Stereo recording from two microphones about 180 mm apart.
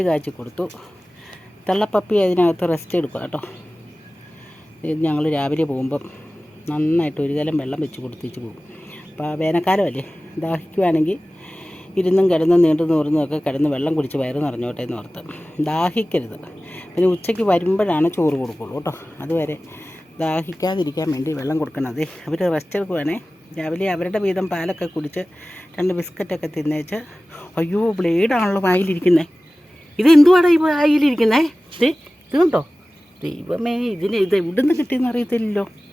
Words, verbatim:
കാച്ചി കൊടുത്തു. തള്ളപ്പപ്പി അതിനകത്ത് റെസ്റ്റ് എടുക്കുക കേട്ടോ. ഇത് ഞങ്ങൾ രാവിലെ പോകുമ്പം നന്നായിട്ട് ഒരു കലം വെള്ളം വെച്ച് കൊടുത്തിച്ച് പോകും. അപ്പോൾ വേനൽക്കാലമല്ലേ, ദാഹിക്കുവാണെങ്കിൽ ഇരുന്നും കിടന്നും നീണ്ടു നൂറുന്നൊക്കെ കിടന്ന് വെള്ളം കുടിച്ച് വയറ് നിറഞ്ഞോട്ടെ എന്ന് ഓർത്ത്. ദാഹിക്കരുത്. പിന്നെ ഉച്ചയ്ക്ക് വരുമ്പോഴാണ് ചോറ് കൊടുക്കുള്ളൂ കേട്ടോ. അതുവരെ ദാഹിക്കാതിരിക്കാൻ വേണ്ടി വെള്ളം കൊടുക്കണത്. അവർ റെസ്റ്റ് എടുക്കുവാണേ. രാവിലെ അവരുടെ വീതം പാലൊക്കെ കുടിച്ച് രണ്ട് ബിസ്ക്കറ്റൊക്കെ തിന്നേച്ച്. അയ്യോ, ബ്ലേഡാണല്ലോ വായിലിരിക്കുന്നത്. ഇത് എന്തുവാടാ ഈ വായിലിരിക്കുന്നത്? ഇത് ഇത് കണ്ടോ? ദൈവമേ, ഇതിന് ഇത് എവിടുന്ന് കിട്ടിയെന്ന് അറിയത്തില്ലല്ലോ.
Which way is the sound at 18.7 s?
15° left (ahead or behind).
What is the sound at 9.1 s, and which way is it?
A man's voice, 10° left (ahead or behind).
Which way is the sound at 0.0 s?
5° left (ahead or behind).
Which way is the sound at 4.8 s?
10° left (ahead or behind).